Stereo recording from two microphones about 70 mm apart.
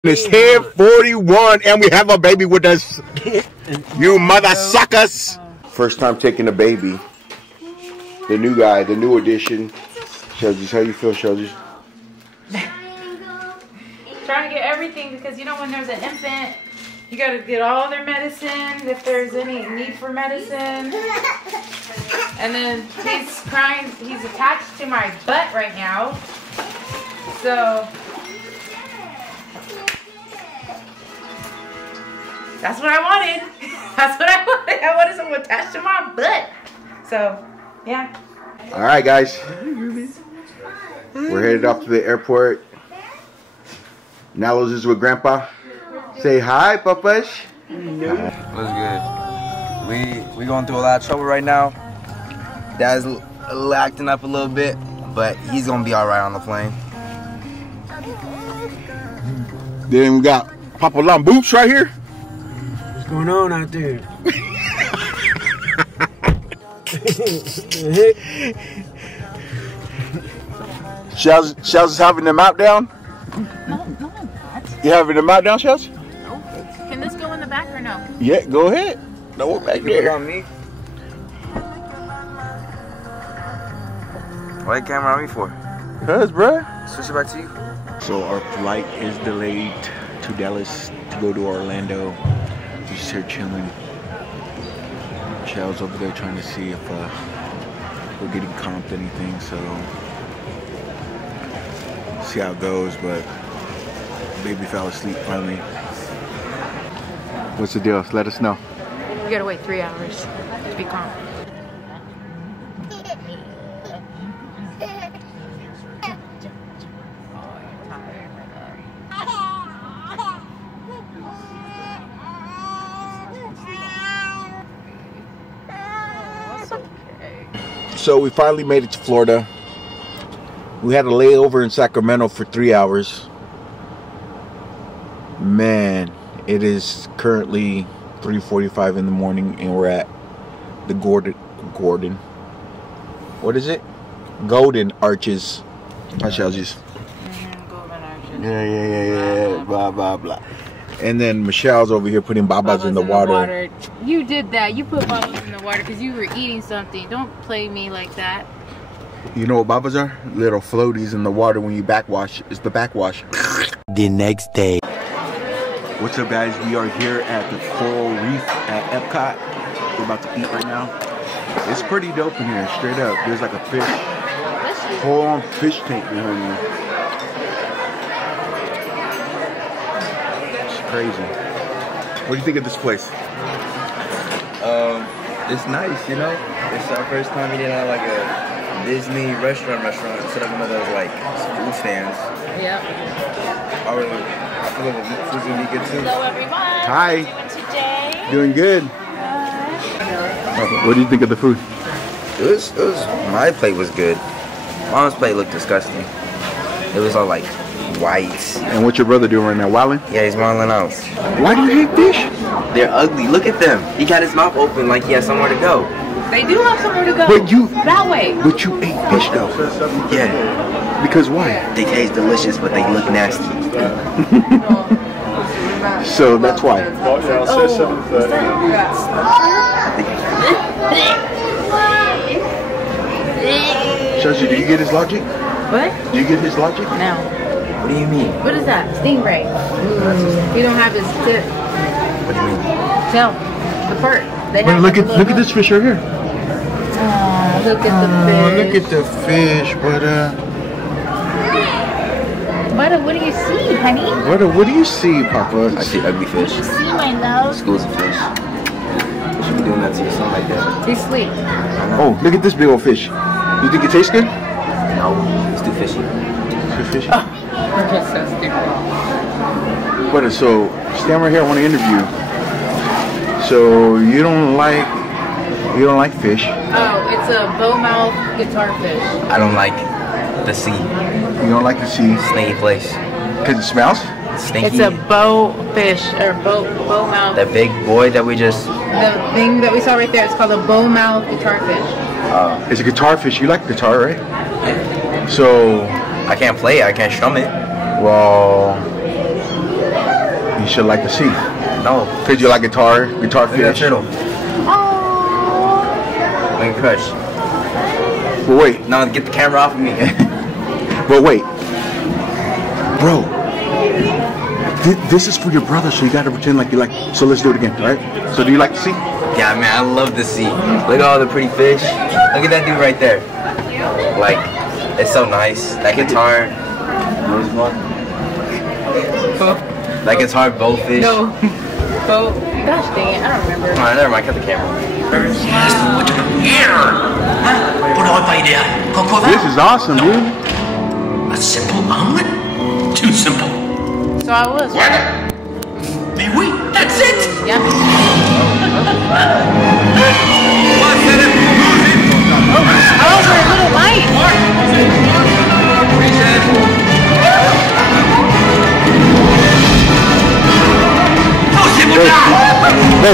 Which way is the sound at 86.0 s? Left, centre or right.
Centre.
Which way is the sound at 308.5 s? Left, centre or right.
Centre.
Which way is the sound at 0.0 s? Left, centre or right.
Centre.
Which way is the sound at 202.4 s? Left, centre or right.
Centre.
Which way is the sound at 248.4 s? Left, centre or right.
Centre.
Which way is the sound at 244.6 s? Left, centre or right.
Centre.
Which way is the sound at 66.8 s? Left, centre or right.
Centre.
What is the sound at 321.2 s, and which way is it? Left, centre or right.
Speech, centre.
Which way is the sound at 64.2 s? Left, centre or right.
Right.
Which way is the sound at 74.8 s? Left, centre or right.
Centre.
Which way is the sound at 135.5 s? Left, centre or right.
Centre.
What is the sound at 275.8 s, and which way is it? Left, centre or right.
Speech, centre.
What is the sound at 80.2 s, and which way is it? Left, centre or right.
Speech, centre.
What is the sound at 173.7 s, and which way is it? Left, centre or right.
Speech, centre.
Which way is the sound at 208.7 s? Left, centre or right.
Centre.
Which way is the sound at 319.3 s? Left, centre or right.
Centre.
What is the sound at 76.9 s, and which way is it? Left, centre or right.
Music, centre.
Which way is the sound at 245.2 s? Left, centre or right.
Right.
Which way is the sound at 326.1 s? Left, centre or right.
Right.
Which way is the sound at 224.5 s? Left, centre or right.
Centre.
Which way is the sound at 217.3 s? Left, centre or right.
Centre.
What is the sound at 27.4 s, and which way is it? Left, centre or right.
A woman's voice, centre.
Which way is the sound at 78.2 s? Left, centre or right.
Centre.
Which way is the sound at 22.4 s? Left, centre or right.
Centre.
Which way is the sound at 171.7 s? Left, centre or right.
Centre.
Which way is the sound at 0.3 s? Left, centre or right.
Centre.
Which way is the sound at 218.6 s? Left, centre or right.
Centre.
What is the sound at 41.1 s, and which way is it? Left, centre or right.
A woman's voice, centre.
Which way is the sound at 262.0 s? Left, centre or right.
Left.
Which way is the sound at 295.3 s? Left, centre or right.
Centre.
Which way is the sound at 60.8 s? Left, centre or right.
Right.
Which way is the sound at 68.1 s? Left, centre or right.
Centre.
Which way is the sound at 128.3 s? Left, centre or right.
Centre.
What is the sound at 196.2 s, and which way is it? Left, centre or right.
Speech, left.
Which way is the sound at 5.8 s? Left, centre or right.
Right.